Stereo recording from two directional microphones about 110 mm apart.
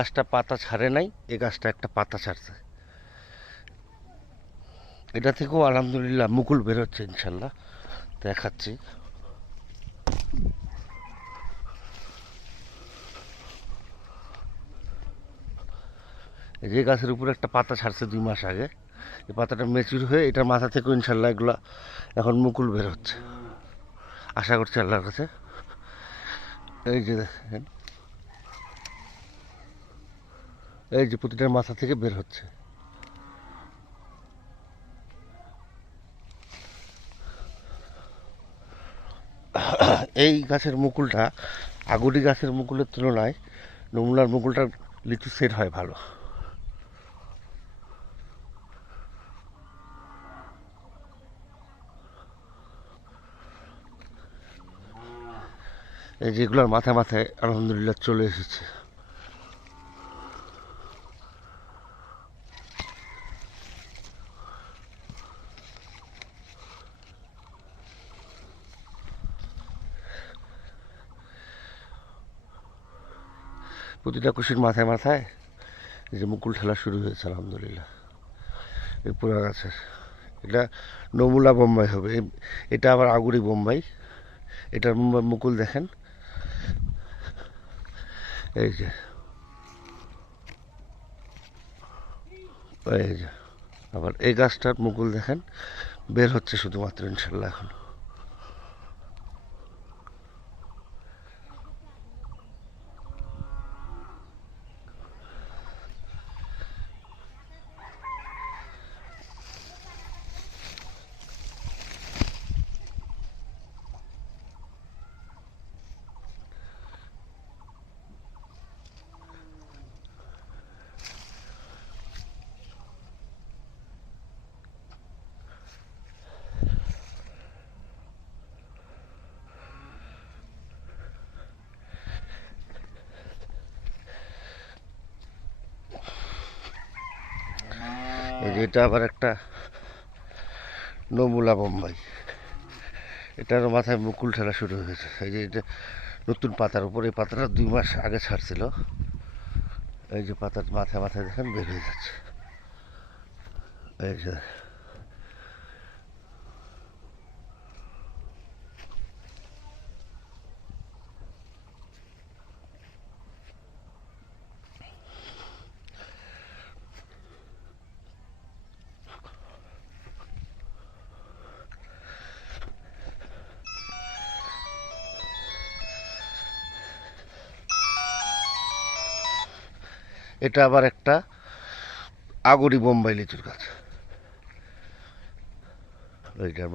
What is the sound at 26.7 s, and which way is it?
Speech, 25° left (ahead or behind).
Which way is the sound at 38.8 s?
10° right (ahead or behind).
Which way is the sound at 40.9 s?
10° right (ahead or behind).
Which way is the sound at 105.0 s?
35° left (ahead or behind).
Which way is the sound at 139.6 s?
5° right (ahead or behind).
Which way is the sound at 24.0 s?
5° left (ahead or behind).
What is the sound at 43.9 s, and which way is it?
Speech, 20° right (ahead or behind).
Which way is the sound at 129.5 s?
10° right (ahead or behind).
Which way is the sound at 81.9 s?
Centre (ahead or behind).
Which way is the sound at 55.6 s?
10° right (ahead or behind).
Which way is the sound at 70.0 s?
10° right (ahead or behind).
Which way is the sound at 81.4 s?
15° left (ahead or behind).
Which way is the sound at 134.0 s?
20° right (ahead or behind).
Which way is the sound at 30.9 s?
25° left (ahead or behind).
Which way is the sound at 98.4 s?
Centre (ahead or behind).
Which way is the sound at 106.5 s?
50° left (ahead or behind).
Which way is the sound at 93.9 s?
15° left (ahead or behind).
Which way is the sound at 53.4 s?
Centre (ahead or behind).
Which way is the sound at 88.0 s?
15° left (ahead or behind).